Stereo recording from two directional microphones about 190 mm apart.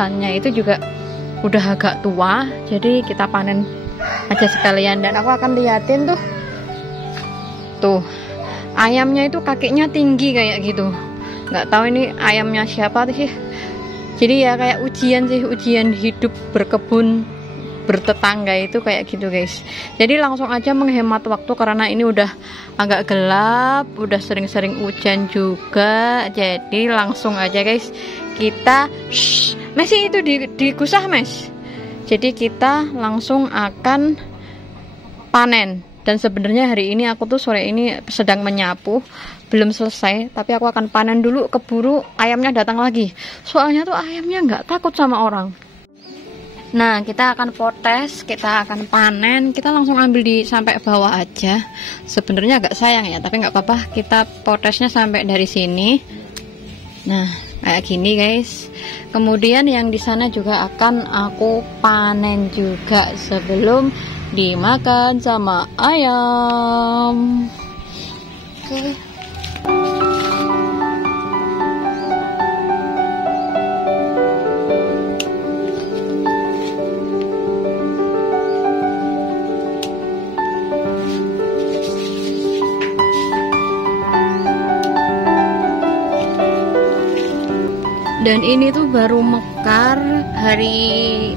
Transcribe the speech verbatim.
Tannya itu juga udah agak tua, jadi kita panen aja sekalian. Dan aku akan liatin tuh, tuh ayamnya itu kakinya tinggi kayak gitu. Nggak tahu ini ayamnya siapa sih. Jadi ya kayak ujian sih, ujian hidup berkebun bertetangga itu kayak gitu guys. Jadi langsung aja menghemat waktu karena ini udah agak gelap, udah sering-sering hujan juga. Jadi langsung aja guys kita shh, Messi itu di, digusah mes. Jadi kita langsung akan panen. Dan sebenarnya hari ini aku tuh sore ini sedang menyapu, belum selesai, tapi aku akan panen dulu, keburu ayamnya datang lagi. Soalnya tuh ayamnya nggak takut sama orang. Nah, kita akan potes, kita akan panen, kita langsung ambil di sampai bawah aja. Sebenarnya agak sayang ya, tapi nggak apa-apa, kita potesnya sampai dari sini. Nah, kayak gini guys. Kemudian yang di sana juga akan aku panen juga sebelum dimakan sama ayam. Oke. Okay. Dan ini tuh baru mekar hari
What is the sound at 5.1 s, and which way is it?
Speech, 15° right (ahead or behind).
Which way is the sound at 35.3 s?
Centre (ahead or behind).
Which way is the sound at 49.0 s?
45° left (ahead or behind).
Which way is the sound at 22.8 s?
Centre (ahead or behind).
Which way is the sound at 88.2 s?
45° right (ahead or behind).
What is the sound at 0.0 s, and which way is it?
Speech, 5° left (ahead or behind).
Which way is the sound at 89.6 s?
60° right (ahead or behind).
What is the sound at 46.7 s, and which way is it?
A woman's voice, centre (ahead or behind).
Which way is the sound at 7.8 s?
5° right (ahead or behind).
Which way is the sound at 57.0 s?
35° left (ahead or behind).